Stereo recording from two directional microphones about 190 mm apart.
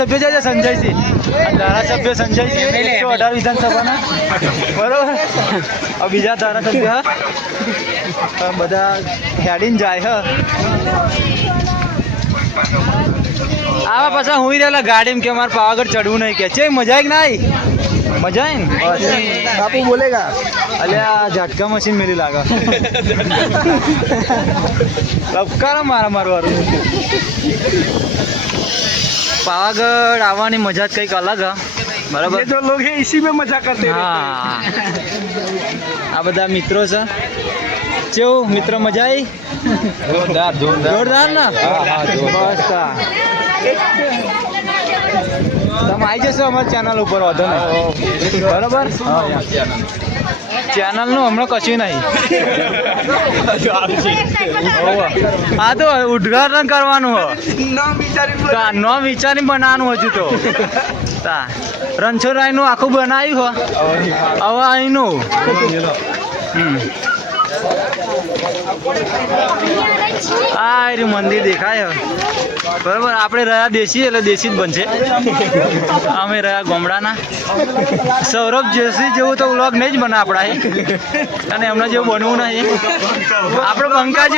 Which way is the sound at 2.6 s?
55° right (ahead or behind).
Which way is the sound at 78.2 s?
5° right (ahead or behind).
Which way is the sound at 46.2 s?
25° left (ahead or behind).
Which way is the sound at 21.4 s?
20° left (ahead or behind).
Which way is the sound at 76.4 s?
5° right (ahead or behind).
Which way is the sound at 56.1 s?
10° right (ahead or behind).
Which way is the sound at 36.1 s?
35° left (ahead or behind).